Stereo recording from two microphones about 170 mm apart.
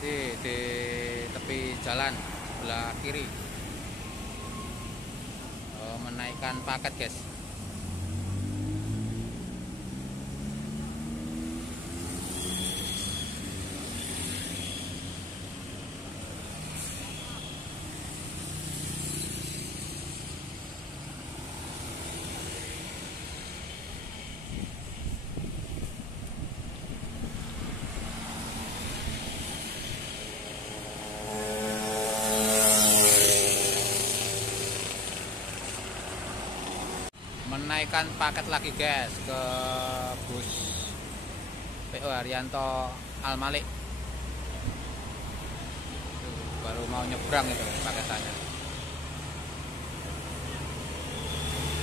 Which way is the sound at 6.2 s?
5° left (ahead or behind).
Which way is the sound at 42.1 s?
10° right (ahead or behind).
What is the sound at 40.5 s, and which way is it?
Speech, 10° right (ahead or behind).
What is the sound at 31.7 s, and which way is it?
Vehicle, centre (ahead or behind).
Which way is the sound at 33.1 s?
80° right.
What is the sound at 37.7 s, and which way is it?
Speech, centre (ahead or behind).